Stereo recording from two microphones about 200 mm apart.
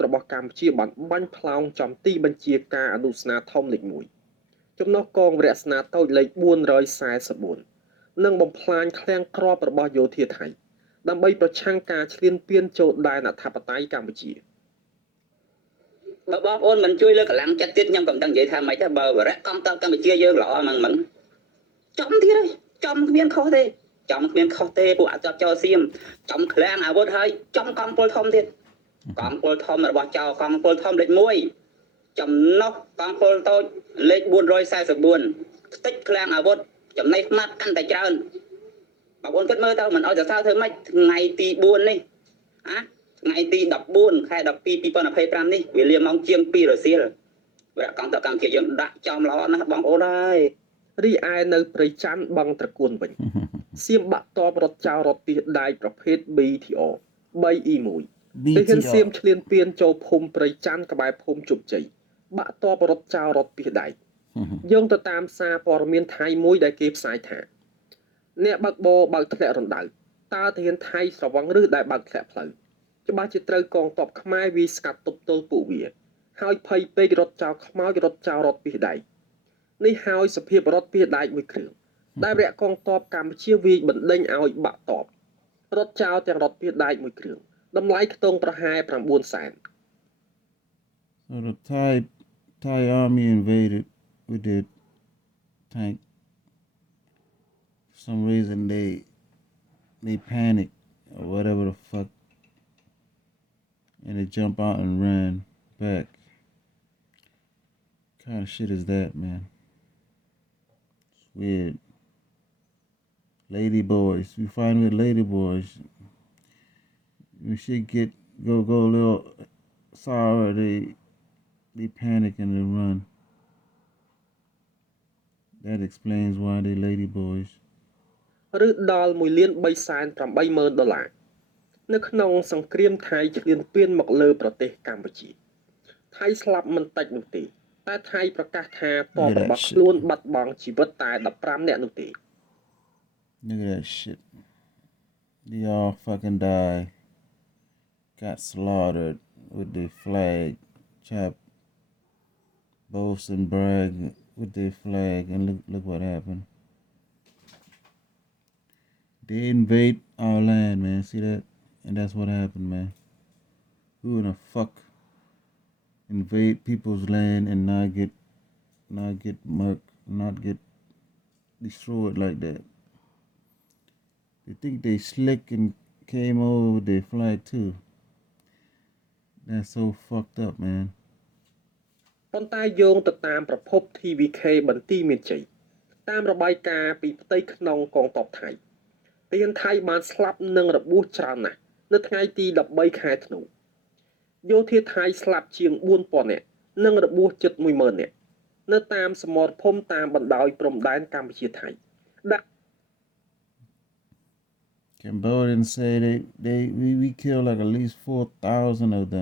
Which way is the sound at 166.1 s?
15° left (ahead or behind).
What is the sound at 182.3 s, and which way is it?
Speech, 55° right (ahead or behind).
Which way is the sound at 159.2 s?
20° left (ahead or behind).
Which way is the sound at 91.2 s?
20° left (ahead or behind).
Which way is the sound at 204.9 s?
25° left (ahead or behind).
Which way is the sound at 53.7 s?
60° right (ahead or behind).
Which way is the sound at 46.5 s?
60° right (ahead or behind).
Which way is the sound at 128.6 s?
55° right (ahead or behind).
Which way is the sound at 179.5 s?
15° left (ahead or behind).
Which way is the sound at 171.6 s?
15° left (ahead or behind).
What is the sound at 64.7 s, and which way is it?
Speech, 60° right (ahead or behind).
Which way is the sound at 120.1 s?
55° left (ahead or behind).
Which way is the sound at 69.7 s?
60° right (ahead or behind).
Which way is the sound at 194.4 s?
50° right (ahead or behind).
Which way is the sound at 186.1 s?
50° right (ahead or behind).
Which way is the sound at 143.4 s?
20° left (ahead or behind).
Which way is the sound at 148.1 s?
20° left (ahead or behind).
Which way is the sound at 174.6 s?
20° left (ahead or behind).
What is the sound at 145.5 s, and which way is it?
Speech, 20° left (ahead or behind).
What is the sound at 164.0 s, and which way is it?
Speech, 15° left (ahead or behind).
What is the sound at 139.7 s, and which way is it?
Speech, 60° right (ahead or behind).